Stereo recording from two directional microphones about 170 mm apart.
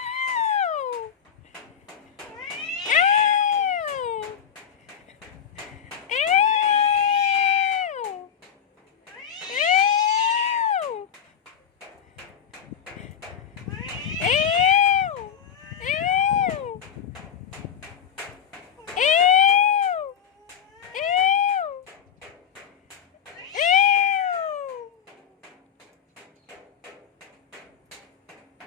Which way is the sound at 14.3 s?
45° left (ahead or behind).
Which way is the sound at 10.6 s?
40° left (ahead or behind).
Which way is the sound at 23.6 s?
50° left (ahead or behind).